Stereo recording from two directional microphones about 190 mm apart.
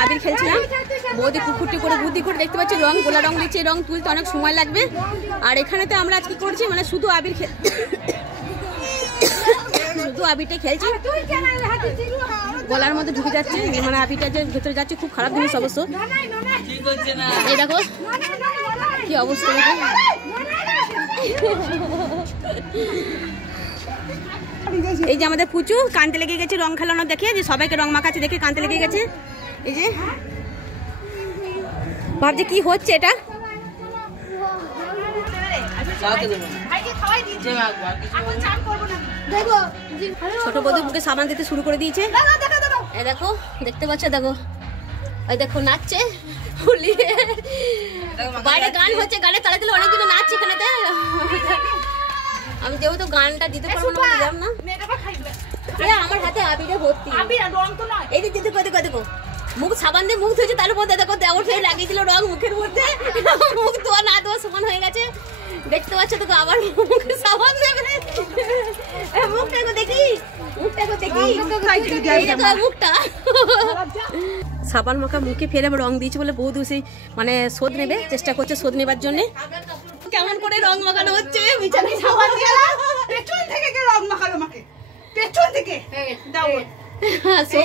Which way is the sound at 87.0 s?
40° right (ahead or behind).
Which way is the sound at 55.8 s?
25° right (ahead or behind).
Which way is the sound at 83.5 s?
5° left (ahead or behind).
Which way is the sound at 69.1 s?
40° right (ahead or behind).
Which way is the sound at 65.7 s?
35° right (ahead or behind).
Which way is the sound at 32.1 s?
10° left (ahead or behind).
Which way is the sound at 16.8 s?
30° left (ahead or behind).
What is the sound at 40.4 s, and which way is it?
A woman's voice, 10° right (ahead or behind).